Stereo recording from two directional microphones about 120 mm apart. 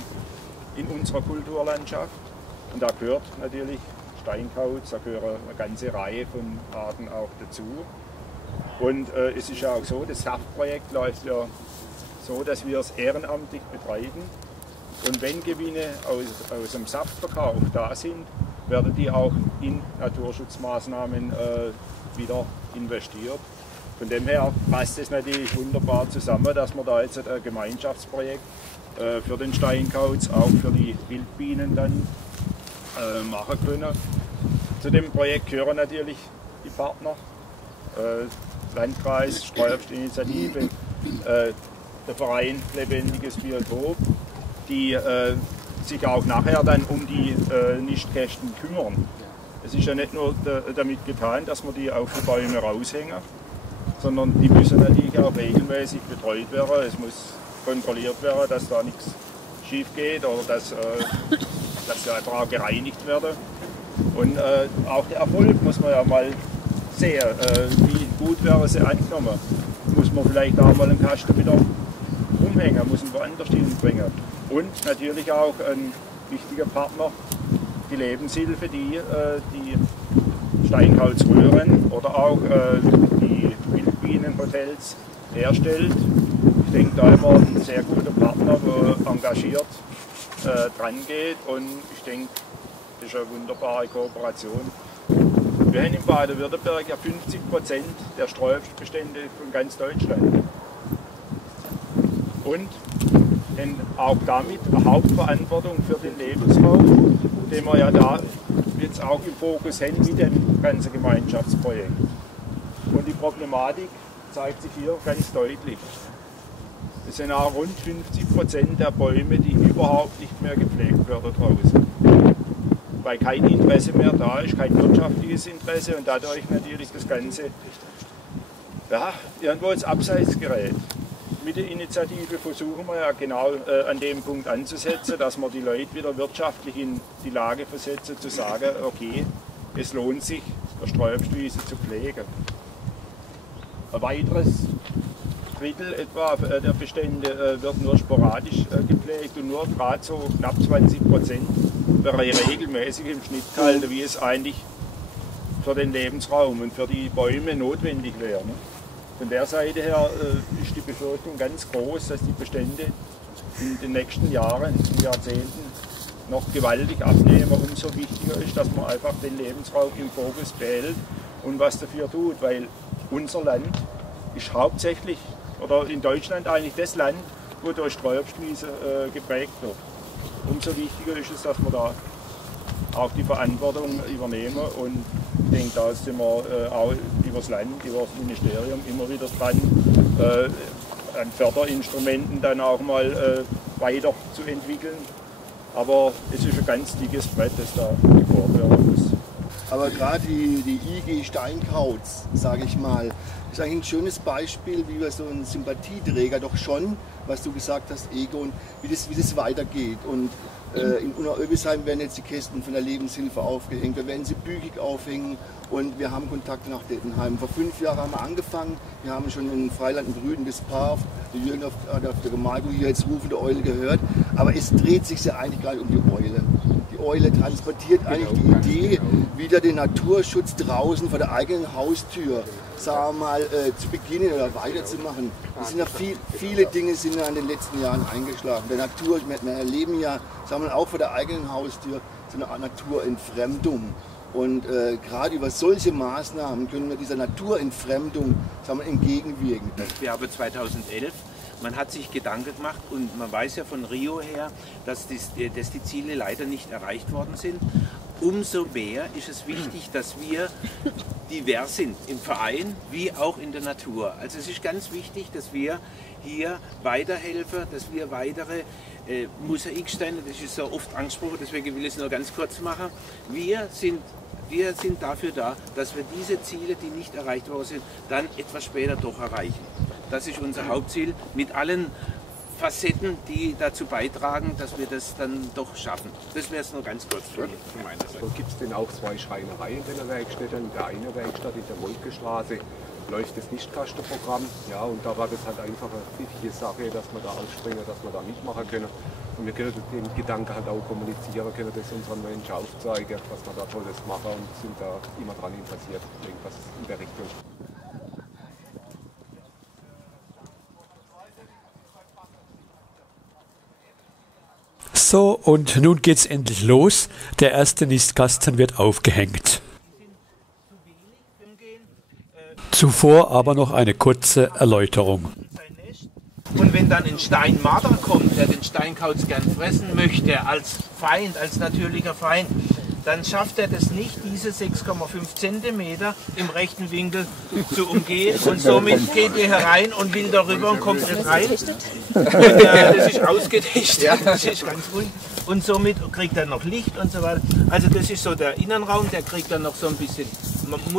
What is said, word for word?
in unserer Kulturlandschaft. Und da gehört natürlich Steinkauz, da gehören eine ganze Reihe von Arten auch dazu. Und äh, es ist ja auch so, das Saftprojekt läuft ja so, dass wir es ehrenamtlich betreiben. Und wenn Gewinne aus, aus dem Saftverkauf da sind, werden die auch in Naturschutzmaßnahmen äh, wieder investiert. Von dem her passt es natürlich wunderbar zusammen, dass wir da jetzt ein Gemeinschaftsprojekt äh, für den Steinkauz, auch für die Wildbienen dann äh, machen können. Zu dem Projekt gehören natürlich die Partner, äh, Landkreis, Streuobstinitiative, äh, der Verein Lebendiges Biotop, die äh, sich auch nachher dann um die äh, Nistkästen kümmern. Es ist ja nicht nur damit getan, dass wir die auf die Bäume raushängen, sondern die müssen natürlich auch regelmäßig betreut werden. Es muss kontrolliert werden, dass da nichts schief geht oder dass, äh, dass sie einfach auch gereinigt werden. Und äh, auch der Erfolg muss man ja mal sehen, äh, wie gut wäre sie angenommen. Muss man vielleicht auch mal einen Kasten wieder umhängen, muss ihn woanders hinbringen. Und natürlich auch ein wichtiger Partner, die Lebenshilfe, die äh, die Steinkauz rühren oder auch äh, die Wildbienenhotels herstellt. Ich denke, da haben wir einen sehr guten Partner, der engagiert äh, dran geht, und ich denke, das ist eine wunderbare Kooperation. Wir haben in Baden-Württemberg ja fünfzig Prozent der Streuobstbestände von ganz Deutschland. Und auch damit eine Hauptverantwortung für den Lebensraum, den wir ja da jetzt auch im Fokus haben mit dem ganzen Gemeinschaftsprojekt. Und die Problematik zeigt sich hier ganz deutlich. Es sind auch rund fünfzig Prozent der Bäume, die überhaupt nicht mehr gepflegt werden draußen. Weil kein Interesse mehr da ist, kein wirtschaftliches Interesse, und dadurch natürlich das Ganze ja, irgendwo ins Abseits gerät. Mit der Initiative versuchen wir ja genau äh, an dem Punkt anzusetzen, dass wir die Leute wieder wirtschaftlich in die Lage versetzen, zu sagen, okay, es lohnt sich, der Streuobstwiese zu pflegen. Ein weiteres Drittel etwa der Bestände äh, wird nur sporadisch äh, gepflegt, und nur gerade so knapp zwanzig Prozent wäre regelmäßig im Schnitt gehalten, wie es eigentlich für den Lebensraum und für die Bäume notwendig wäre. Ne? Von der Seite her äh, ist die Befürchtung ganz groß, dass die Bestände in den nächsten Jahren, in Jahrzehnten noch gewaltig abnehmen. Umso wichtiger ist, dass man einfach den Lebensraum im Fokus behält und was dafür tut, weil unser Land ist hauptsächlich, oder in Deutschland eigentlich das Land, wo durch Streuobstwiese äh, geprägt wird. Umso wichtiger ist es, dass wir da auch die Verantwortung übernehmen, und ich denke, da sind wir äh, auch über das Land, über das Ministerium immer wieder dran, äh, an Förderinstrumenten dann auch mal äh, weiter zu entwickeln, Aber es ist ein ganz dickes Brett, das da gebohrt werden muss. Aber gerade die, die I G Steinkauz, sage ich mal, ist eigentlich ein schönes Beispiel, wie wir so einen Sympathieträger doch schon, was du gesagt hast, Egon, wie das, wie das weitergeht. Und äh, in Unna-Oebisheim werden jetzt die Kästen von der Lebenshilfe aufgehängt, wir werden sie bügig aufhängen und wir haben Kontakt nach Dettenheim. Vor fünf Jahren haben wir angefangen, wir haben schon in Freiland ein brütendes Paar, der Jürgen hat auf der Gemarkung hier jetzt rufende Eule gehört, aber es dreht sich ja eigentlich gerade um die Eule. Die Eule transportiert eigentlich die Idee, wieder den Naturschutz draußen vor der eigenen Haustür, sagen wir mal, äh, zu beginnen oder weiterzumachen. Es sind ja viel, viele Dinge sind ja in den letzten Jahren eingeschlafen. Der Natur, wir erleben ja, sagen wir auch vor der eigenen Haustür, so eine Art Naturentfremdung. Und äh, gerade über solche Maßnahmen können wir dieser Naturentfremdung, sagen wir, entgegenwirken. Wir haben zweitausendelf. Man hat sich Gedanken gemacht und man weiß ja von Rio her, dass die, dass die Ziele leider nicht erreicht worden sind. Umso mehr ist es wichtig, dass wir divers sind, im Verein wie auch in der Natur. Also es ist ganz wichtig, dass wir hier weiterhelfen, dass wir weitere äh, Mosaiksteine, das ist so oft angesprochen, deswegen will ich es nur ganz kurz machen. Wir sind Wir sind dafür da, dass wir diese Ziele, die nicht erreicht worden sind, dann etwas später doch erreichen. Das ist unser Hauptziel mit allen Facetten, die dazu beitragen, dass wir das dann doch schaffen. Das wäre es nur ganz kurz von meiner Seite. Gibt es denn auch zwei Schreinereien in der Werkstatt? In der einen Werkstatt in der Moltke-Straße läuft das Nichtkastenprogramm. Ja, und da war das halt einfach eine wichtige Sache, dass wir da ausspringen, dass wir da mitmachen können. Und wir können den Gedanken halt auch kommunizieren, können das unseren Menschen aufzeigen, was wir da Tolles machen und sind da immer dran interessiert, irgendwas in der Richtung. So, und nun geht's endlich los. Der erste Nistkasten wird aufgehängt. Zuvor aber noch eine kurze Erläuterung. Und wenn dann ein Steinmarder kommt, der den Steinkauz gern fressen möchte, als Feind, als natürlicher Feind, dann schafft er das nicht, diese sechs Komma fünf Zentimeter im rechten Winkel zu umgehen. Und somit geht er herein und will darüber und kommt nicht rein. Und, äh, das ist ausgedichtet, das ist ganz gut. Und somit kriegt er noch Licht und so weiter. Also das ist so der Innenraum, der kriegt dann noch so ein bisschen...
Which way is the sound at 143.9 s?
Centre (ahead or behind).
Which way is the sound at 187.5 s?
5° left (ahead or behind).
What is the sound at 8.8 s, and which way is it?
Speech, centre (ahead or behind).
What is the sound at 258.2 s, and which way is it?
Speech, centre (ahead or behind).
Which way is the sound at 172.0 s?
5° left (ahead or behind).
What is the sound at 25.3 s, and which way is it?
Speech, 20° right (ahead or behind).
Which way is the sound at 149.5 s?
Centre (ahead or behind).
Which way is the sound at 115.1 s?
Centre (ahead or behind).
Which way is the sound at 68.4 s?
Centre (ahead or behind).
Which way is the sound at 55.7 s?
Centre (ahead or behind).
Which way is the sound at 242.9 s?
Centre (ahead or behind).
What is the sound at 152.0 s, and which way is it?
Speech, centre (ahead or behind).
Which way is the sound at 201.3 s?
Centre (ahead or behind).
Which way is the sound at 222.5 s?
Centre (ahead or behind).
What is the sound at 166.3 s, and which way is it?
Speech, centre (ahead or behind).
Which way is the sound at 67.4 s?
40° right (ahead or behind).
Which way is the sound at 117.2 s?
5° left (ahead or behind).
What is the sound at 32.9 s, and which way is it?
Speech, 5° left (ahead or behind).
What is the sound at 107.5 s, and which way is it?
Speech, centre (ahead or behind).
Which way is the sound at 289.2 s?
5° left (ahead or behind).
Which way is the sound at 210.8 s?
Centre (ahead or behind).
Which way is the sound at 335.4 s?
Centre (ahead or behind).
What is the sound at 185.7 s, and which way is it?
Speech, centre (ahead or behind).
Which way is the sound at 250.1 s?
10° left (ahead or behind).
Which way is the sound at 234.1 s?
5° left (ahead or behind).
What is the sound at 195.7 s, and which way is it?
Speech, centre (ahead or behind).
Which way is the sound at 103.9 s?
Centre (ahead or behind).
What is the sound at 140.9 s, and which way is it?
Speech, centre (ahead or behind).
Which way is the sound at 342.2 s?
5° right (ahead or behind).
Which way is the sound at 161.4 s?
5° left (ahead or behind).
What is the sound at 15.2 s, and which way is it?
Speech, centre (ahead or behind).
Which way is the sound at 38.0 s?
5° left (ahead or behind).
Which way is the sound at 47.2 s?
Centre (ahead or behind).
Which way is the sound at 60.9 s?
45° right (ahead or behind).